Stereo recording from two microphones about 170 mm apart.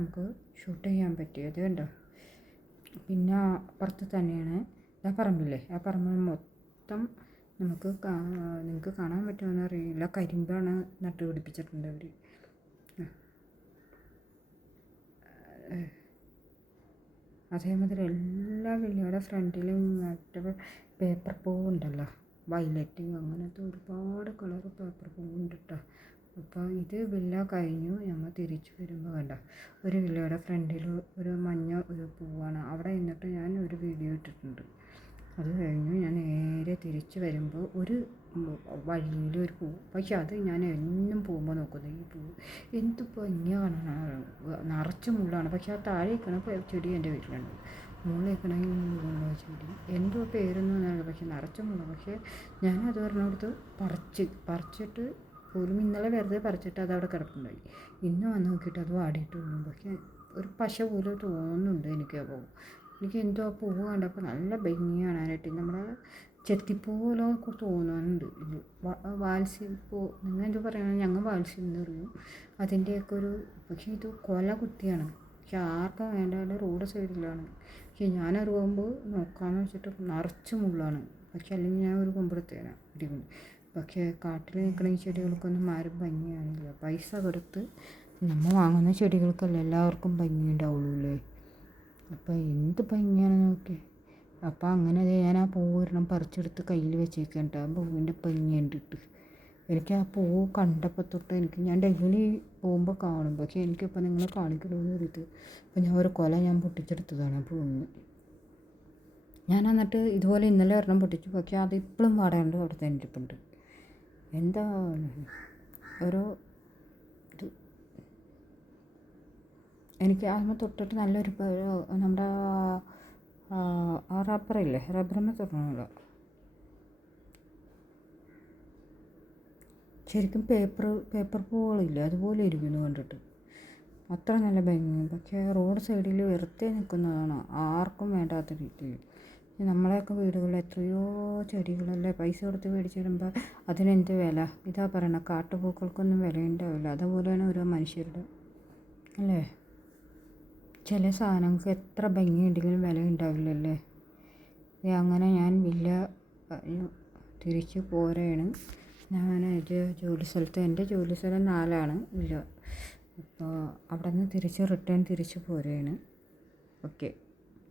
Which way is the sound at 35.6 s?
10° right (ahead or behind).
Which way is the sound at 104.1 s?
35° left (ahead or behind).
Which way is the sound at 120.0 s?
20° left (ahead or behind).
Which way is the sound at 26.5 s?
5° right (ahead or behind).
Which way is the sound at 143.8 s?
10° left (ahead or behind).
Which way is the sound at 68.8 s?
5° right (ahead or behind).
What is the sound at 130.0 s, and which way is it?
A woman's voice, 20° left (ahead or behind).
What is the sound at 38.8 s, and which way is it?
Speech, 5° right (ahead or behind).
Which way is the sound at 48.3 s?
5° right (ahead or behind).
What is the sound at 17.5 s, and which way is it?
Speech, centre (ahead or behind).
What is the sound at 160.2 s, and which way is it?
Speech, 20° right (ahead or behind).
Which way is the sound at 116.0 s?
20° left (ahead or behind).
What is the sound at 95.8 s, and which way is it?
A woman's voice, centre (ahead or behind).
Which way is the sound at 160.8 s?
10° left (ahead or behind).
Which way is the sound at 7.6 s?
Centre (ahead or behind).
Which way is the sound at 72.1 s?
Centre (ahead or behind).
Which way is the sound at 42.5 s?
5° right (ahead or behind).